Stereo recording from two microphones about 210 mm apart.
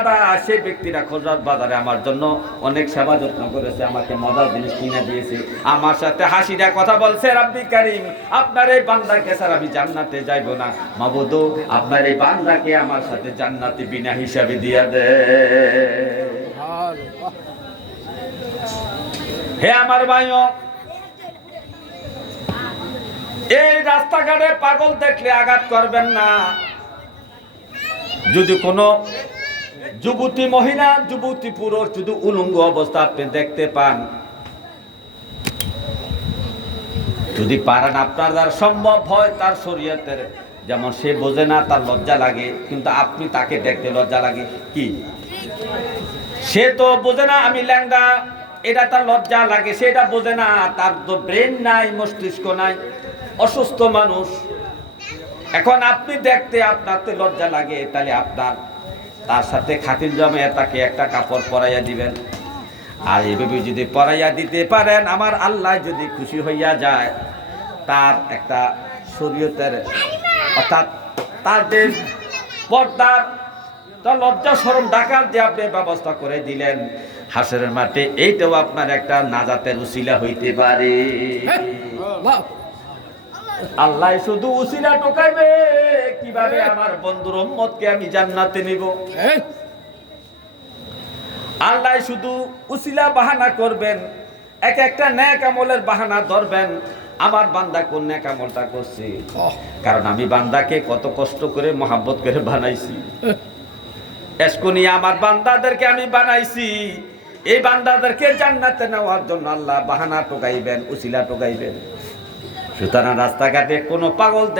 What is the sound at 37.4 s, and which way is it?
Speech, 5° right (ahead or behind).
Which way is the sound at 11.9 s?
40° left (ahead or behind).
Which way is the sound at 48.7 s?
Centre (ahead or behind).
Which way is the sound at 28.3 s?
5° right (ahead or behind).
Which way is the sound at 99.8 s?
Centre (ahead or behind).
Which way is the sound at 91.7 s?
Centre (ahead or behind).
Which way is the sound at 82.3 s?
55° right (ahead or behind).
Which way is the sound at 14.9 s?
40° left (ahead or behind).